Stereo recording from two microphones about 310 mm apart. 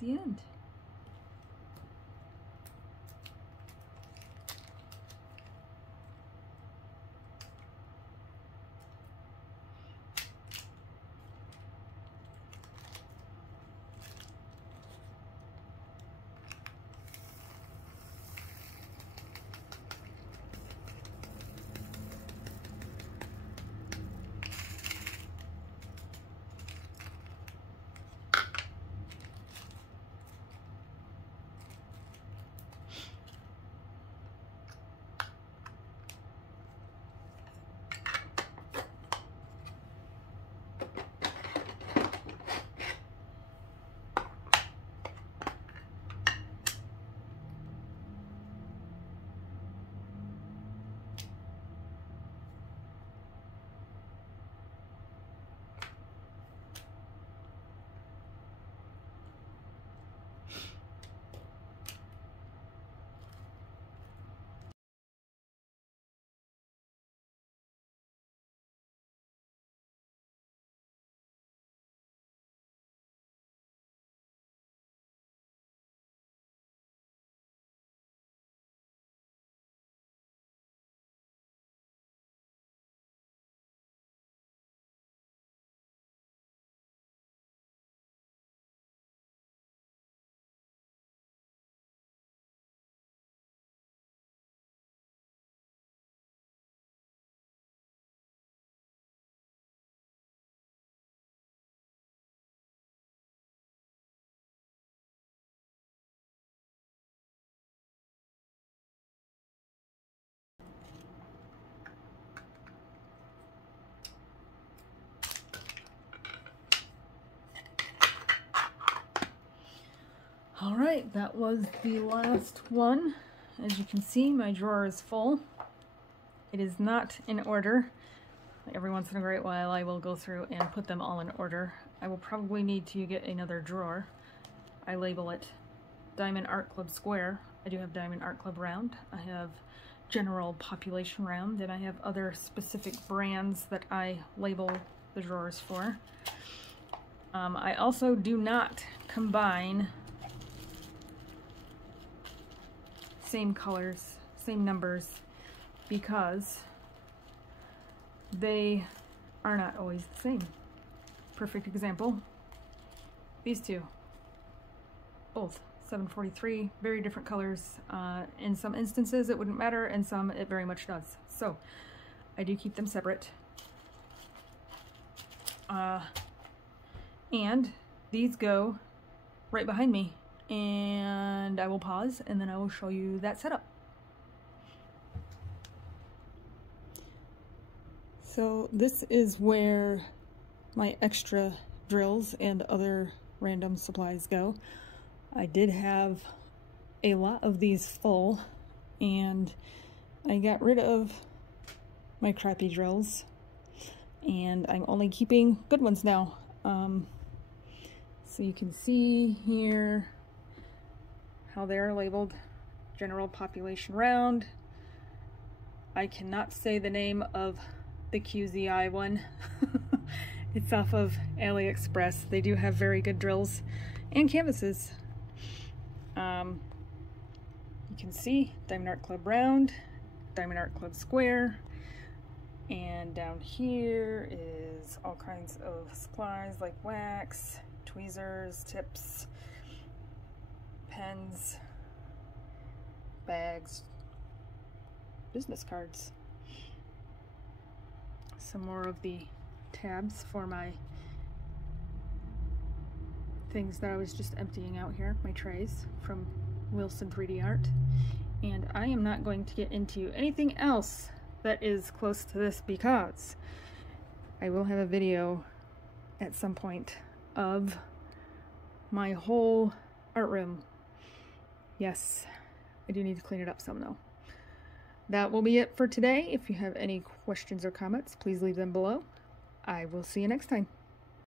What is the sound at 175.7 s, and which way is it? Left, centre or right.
Speech, centre.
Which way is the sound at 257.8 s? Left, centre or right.
Centre.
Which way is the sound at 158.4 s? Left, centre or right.
Centre.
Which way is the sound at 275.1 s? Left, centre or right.
Centre.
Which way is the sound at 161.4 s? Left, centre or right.
Centre.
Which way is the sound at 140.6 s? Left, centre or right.
Centre.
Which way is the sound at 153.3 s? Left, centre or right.
Centre.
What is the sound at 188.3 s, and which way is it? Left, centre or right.
Speech, centre.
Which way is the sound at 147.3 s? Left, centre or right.
Centre.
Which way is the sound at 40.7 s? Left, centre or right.
Left.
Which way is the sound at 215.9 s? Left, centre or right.
Centre.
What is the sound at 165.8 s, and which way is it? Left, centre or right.
Speech, centre.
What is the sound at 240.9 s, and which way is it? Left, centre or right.
Speech, centre.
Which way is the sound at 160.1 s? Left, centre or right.
Centre.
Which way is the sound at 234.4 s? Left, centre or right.
Centre.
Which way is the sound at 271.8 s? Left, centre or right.
Centre.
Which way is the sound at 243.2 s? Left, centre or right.
Centre.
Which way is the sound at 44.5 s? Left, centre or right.
Centre.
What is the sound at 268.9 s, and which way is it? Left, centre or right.
Speech, centre.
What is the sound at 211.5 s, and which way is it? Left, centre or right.
A woman's voice, centre.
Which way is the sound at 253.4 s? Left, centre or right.
Centre.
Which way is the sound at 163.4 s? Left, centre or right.
Centre.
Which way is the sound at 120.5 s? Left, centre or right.
Centre.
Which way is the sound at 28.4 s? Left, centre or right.
Centre.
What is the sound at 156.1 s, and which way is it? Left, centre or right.
Speech, centre.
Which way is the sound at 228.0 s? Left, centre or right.
Centre.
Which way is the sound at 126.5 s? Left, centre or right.
Centre.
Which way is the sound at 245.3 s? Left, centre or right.
Centre.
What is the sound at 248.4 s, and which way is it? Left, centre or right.
A woman's voice, centre.